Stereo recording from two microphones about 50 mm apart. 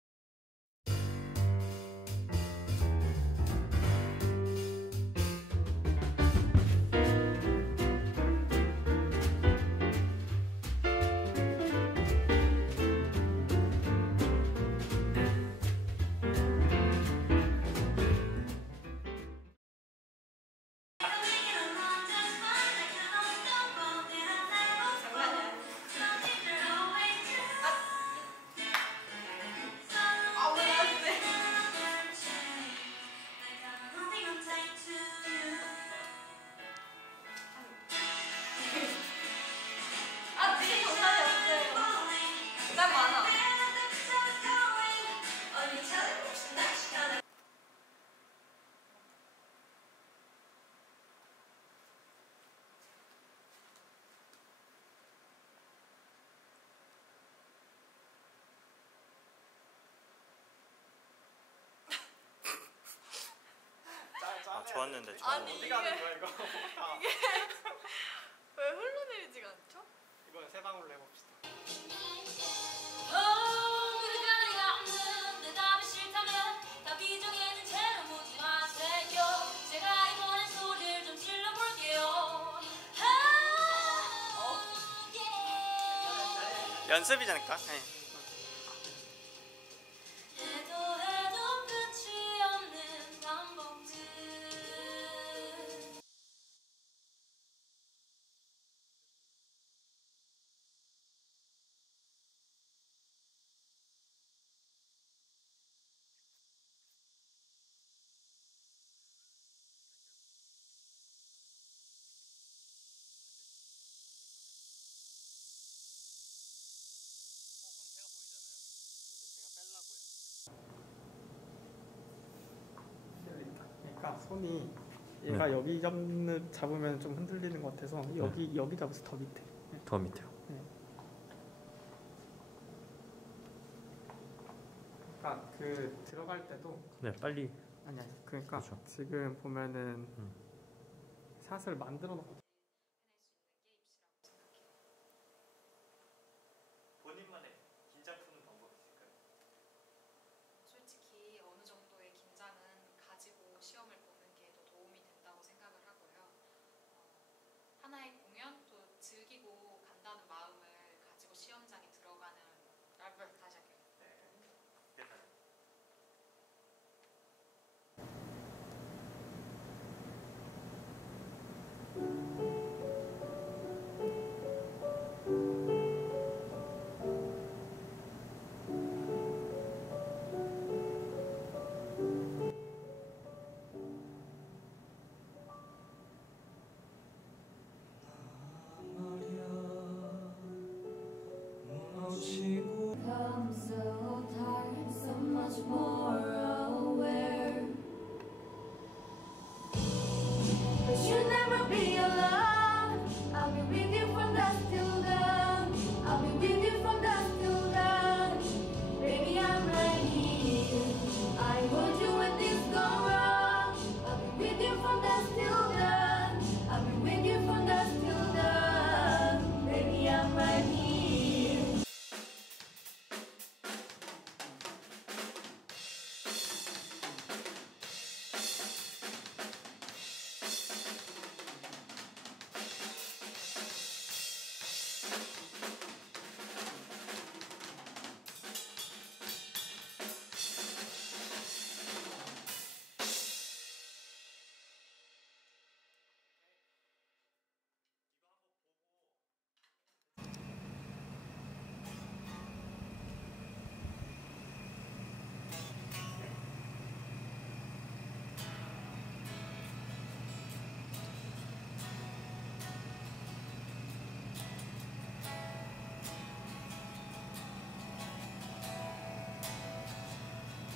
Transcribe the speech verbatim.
아, 좋았는데 좋았는데. 아니 이게 거야, 이거. 아. 이게 왜 흘러내리지가 않죠? 이거 세 방울로 해봅시다. 연습이지 않을까? 네. 그러니까 손이 얘가 네. 여기 잡는, 잡으면 좀 흔들리는 것 같아서 여기 네. 여기 잡아서 더 밑에. 네. 더 밑에요. 네. 그러니까 그 들어갈 때도 네 빨리. 아니 아니 그러니까 그렇죠. 지금 보면은 음. 샷을 만들어 놓고 본인만의 긴장 푸는 방법이 있을까요? 솔직히 어느 정도의 긴장은 가지고 시험을 보는 게 더 도움이 된다고 생각을 하고요. 어, 하나의 공연 또 즐기고 간다는 마음을 가지고 시험장에 들어가는 라이브를 다시 할게요. 네. 괜찮아요.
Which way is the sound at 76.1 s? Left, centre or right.
Centre.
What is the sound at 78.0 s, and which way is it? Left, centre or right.
Music, centre.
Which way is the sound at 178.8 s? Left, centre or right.
Left.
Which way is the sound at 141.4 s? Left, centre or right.
Left.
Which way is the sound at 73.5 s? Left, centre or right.
Centre.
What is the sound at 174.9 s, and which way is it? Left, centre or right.
Music, left.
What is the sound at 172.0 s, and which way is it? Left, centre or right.
Music, left.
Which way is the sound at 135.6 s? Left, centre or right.
Left.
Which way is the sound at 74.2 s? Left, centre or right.
Centre.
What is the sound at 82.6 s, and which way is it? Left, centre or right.
Music, centre.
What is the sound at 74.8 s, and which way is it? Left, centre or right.
Female singing, centre.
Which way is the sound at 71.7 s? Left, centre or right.
Centre.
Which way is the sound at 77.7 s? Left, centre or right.
Centre.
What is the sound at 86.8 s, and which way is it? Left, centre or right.
Speech, centre.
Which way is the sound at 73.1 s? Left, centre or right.
Centre.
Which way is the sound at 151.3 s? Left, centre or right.
Centre.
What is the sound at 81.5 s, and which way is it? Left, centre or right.
Singing, centre.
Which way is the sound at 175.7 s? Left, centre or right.
Left.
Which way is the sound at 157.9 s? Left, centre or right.
Centre.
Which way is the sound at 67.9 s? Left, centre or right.
Centre.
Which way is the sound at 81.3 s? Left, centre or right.
Centre.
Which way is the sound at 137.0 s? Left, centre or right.
Centre.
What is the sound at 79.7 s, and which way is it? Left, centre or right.
Music, centre.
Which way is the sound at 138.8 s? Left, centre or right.
Left.